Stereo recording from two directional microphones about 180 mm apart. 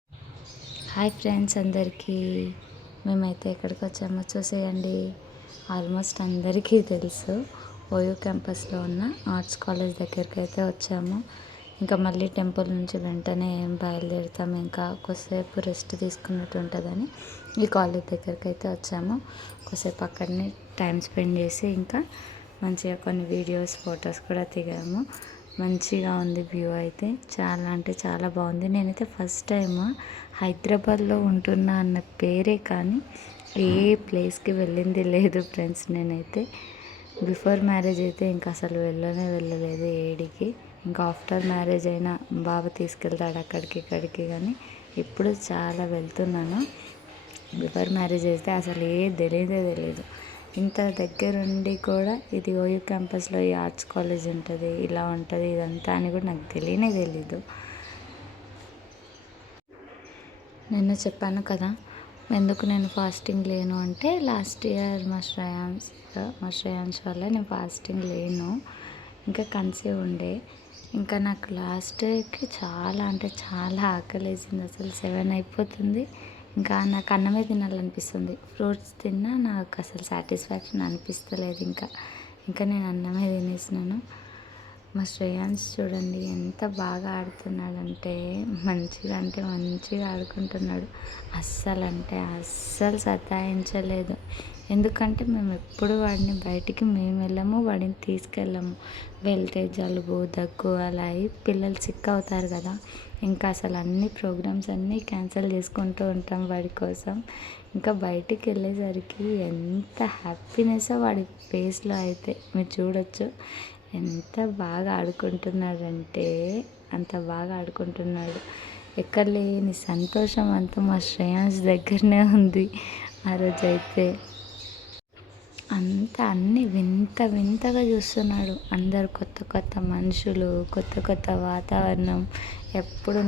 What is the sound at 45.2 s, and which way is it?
A woman's voice, 40° left (ahead or behind).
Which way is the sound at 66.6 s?
30° left (ahead or behind).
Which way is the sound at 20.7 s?
40° left (ahead or behind).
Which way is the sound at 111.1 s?
30° left (ahead or behind).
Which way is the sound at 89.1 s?
25° left (ahead or behind).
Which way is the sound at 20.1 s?
15° left (ahead or behind).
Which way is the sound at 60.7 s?
20° left (ahead or behind).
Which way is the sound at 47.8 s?
35° left (ahead or behind).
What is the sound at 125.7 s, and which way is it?
Speech, 30° left (ahead or behind).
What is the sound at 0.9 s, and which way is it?
A woman's voice, 45° left (ahead or behind).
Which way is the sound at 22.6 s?
30° left (ahead or behind).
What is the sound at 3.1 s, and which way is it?
A woman's voice, 25° left (ahead or behind).